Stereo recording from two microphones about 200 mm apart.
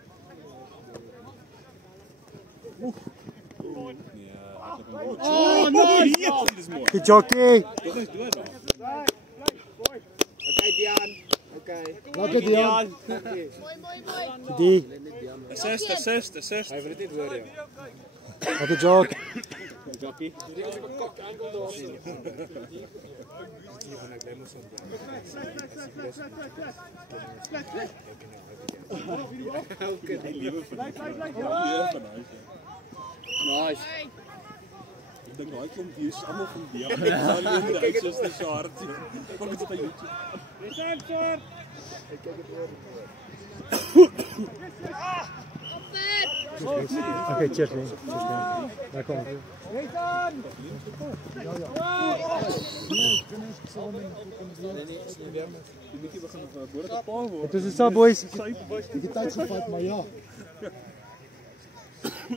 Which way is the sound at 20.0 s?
35° right (ahead or behind).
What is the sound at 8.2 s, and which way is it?
A man's voice, 50° right (ahead or behind).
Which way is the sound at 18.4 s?
5° right (ahead or behind).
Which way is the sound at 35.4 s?
25° right (ahead or behind).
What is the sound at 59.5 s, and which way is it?
Speech, 30° left (ahead or behind).